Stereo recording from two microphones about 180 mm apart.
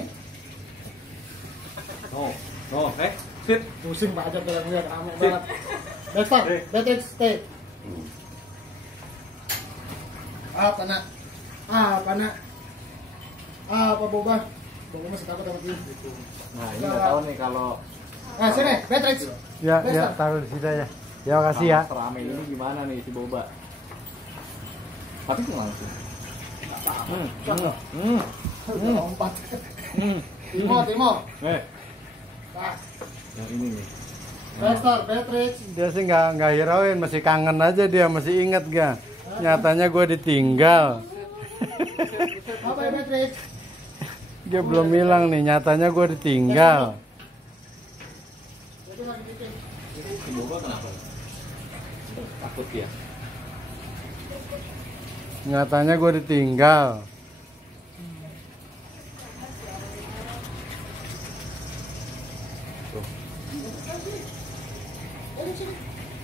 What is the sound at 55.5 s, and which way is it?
Speech, 20° right (ahead or behind).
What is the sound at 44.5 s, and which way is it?
Speech, 25° right (ahead or behind).